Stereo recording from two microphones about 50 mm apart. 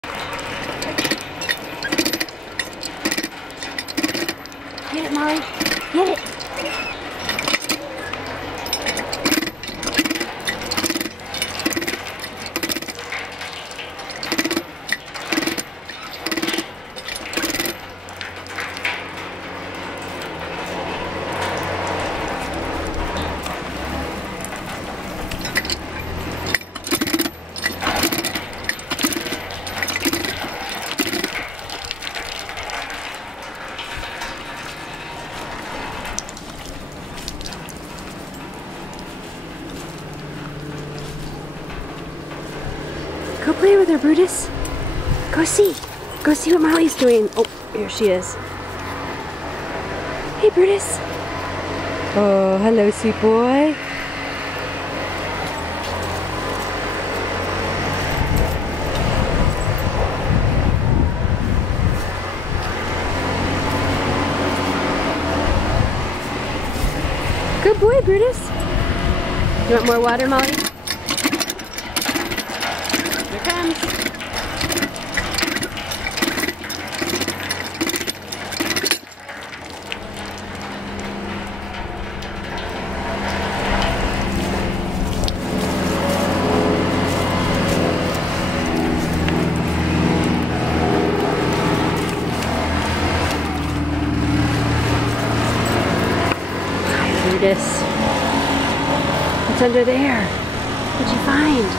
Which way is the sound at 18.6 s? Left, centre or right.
Centre.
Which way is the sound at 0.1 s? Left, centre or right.
Centre.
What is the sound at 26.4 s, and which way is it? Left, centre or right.
Sewing machine, right.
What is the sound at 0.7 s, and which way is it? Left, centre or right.
Sewing machine, right.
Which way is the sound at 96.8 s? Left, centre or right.
Centre.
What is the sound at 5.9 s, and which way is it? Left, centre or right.
Speech, centre.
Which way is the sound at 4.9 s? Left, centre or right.
Right.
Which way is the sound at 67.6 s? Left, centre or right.
Centre.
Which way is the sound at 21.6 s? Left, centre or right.
Centre.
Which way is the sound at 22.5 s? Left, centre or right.
Centre.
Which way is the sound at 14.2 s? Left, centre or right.
Right.